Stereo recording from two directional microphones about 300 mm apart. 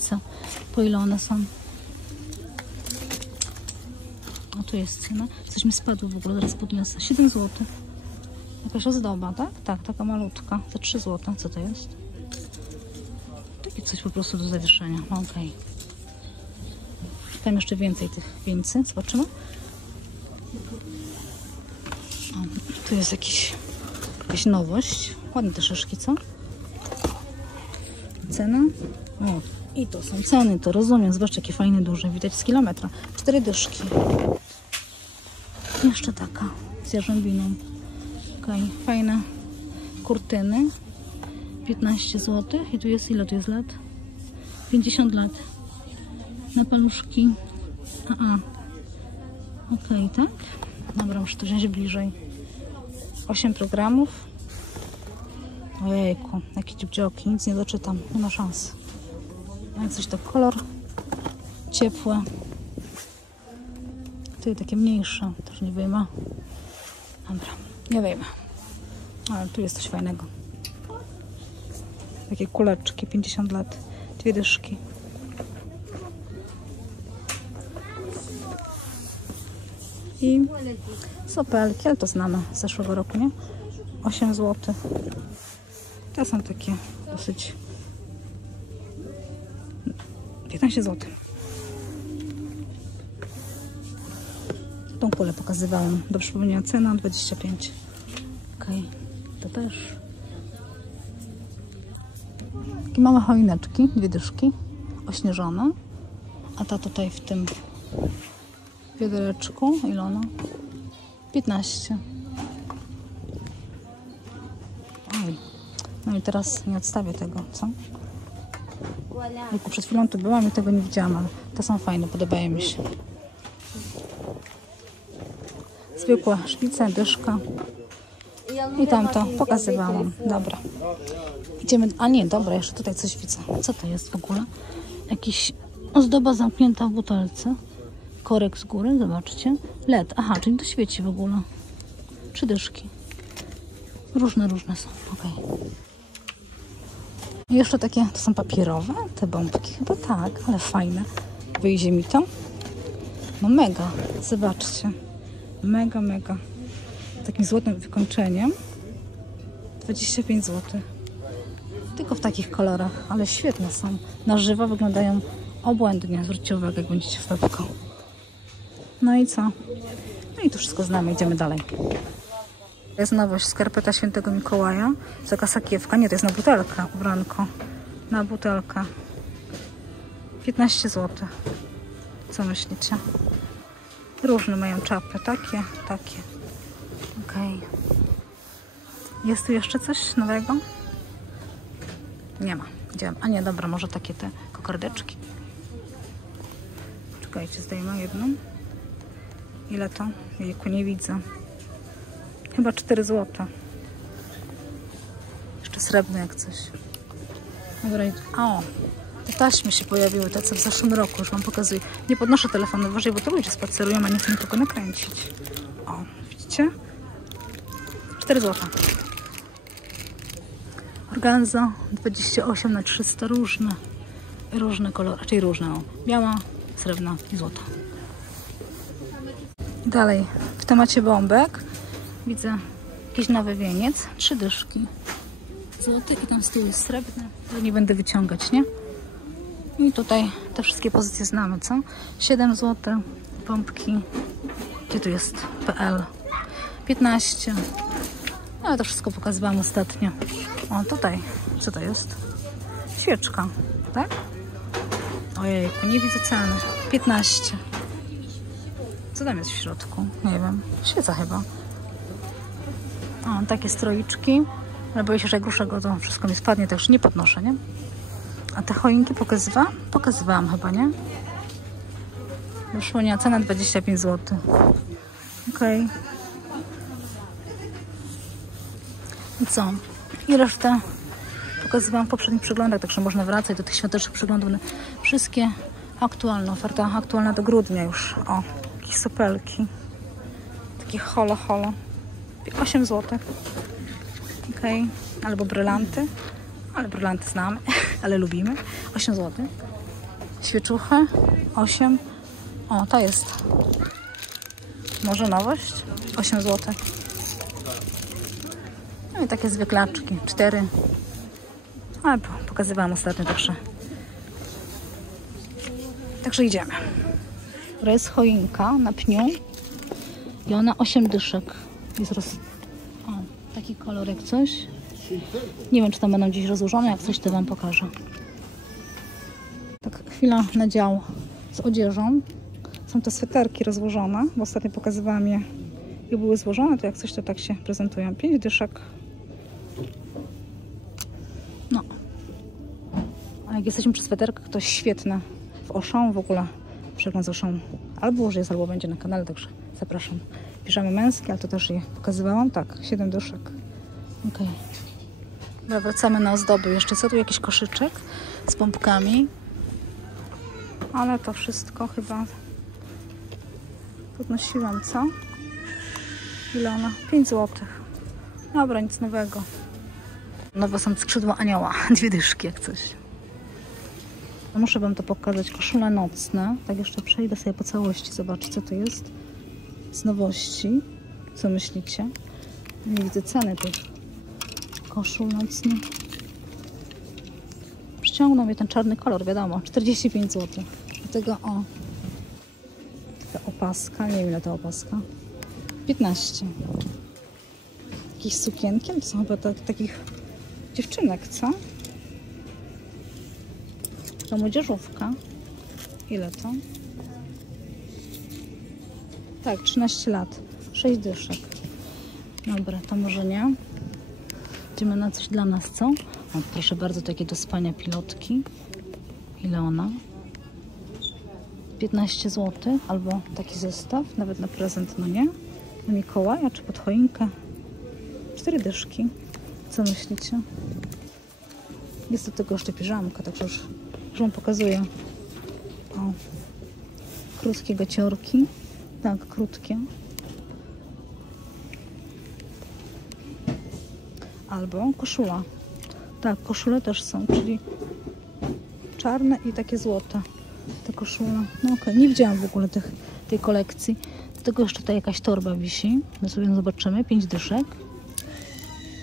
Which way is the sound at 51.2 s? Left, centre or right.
Centre.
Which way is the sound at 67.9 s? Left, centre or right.
Centre.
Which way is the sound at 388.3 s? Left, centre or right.
Centre.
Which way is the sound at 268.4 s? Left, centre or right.
Centre.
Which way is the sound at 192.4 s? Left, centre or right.
Centre.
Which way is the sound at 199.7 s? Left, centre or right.
Centre.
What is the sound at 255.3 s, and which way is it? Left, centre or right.
A woman's voice, centre.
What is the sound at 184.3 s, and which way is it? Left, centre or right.
Speech, centre.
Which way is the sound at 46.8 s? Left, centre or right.
Centre.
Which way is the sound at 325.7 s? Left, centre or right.
Centre.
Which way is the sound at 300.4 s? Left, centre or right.
Centre.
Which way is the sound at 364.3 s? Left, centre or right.
Centre.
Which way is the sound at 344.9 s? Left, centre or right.
Centre.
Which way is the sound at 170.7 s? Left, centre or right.
Centre.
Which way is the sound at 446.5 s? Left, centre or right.
Centre.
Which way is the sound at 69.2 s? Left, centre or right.
Centre.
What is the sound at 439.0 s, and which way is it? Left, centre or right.
Speech, centre.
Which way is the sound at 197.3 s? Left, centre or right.
Centre.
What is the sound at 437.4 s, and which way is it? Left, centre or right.
Speech, centre.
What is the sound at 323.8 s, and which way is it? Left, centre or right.
Speech, centre.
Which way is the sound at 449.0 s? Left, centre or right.
Centre.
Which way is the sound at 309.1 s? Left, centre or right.
Centre.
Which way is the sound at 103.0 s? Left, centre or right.
Centre.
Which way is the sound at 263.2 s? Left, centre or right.
Centre.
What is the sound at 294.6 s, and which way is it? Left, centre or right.
Speech, centre.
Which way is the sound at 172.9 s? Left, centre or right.
Centre.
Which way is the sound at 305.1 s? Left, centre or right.
Centre.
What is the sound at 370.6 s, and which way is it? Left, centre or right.
Speech, centre.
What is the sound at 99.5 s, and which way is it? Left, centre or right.
Speech, centre.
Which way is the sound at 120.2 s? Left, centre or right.
Centre.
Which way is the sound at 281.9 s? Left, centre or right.
Centre.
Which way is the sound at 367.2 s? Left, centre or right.
Centre.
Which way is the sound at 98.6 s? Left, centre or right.
Centre.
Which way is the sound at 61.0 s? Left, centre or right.
Right.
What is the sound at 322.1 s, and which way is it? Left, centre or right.
Speech, centre.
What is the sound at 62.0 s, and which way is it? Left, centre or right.
Speech, centre.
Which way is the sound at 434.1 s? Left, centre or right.
Centre.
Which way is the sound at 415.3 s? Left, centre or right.
Left.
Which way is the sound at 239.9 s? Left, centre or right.
Centre.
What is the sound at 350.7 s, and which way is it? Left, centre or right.
A woman's voice, left.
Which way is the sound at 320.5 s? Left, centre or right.
Centre.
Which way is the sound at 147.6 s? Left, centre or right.
Centre.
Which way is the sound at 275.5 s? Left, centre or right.
Centre.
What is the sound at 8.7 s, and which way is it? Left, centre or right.
A woman's voice, centre.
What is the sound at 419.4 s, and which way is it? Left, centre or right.
A woman's voice, centre.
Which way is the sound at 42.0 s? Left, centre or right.
Centre.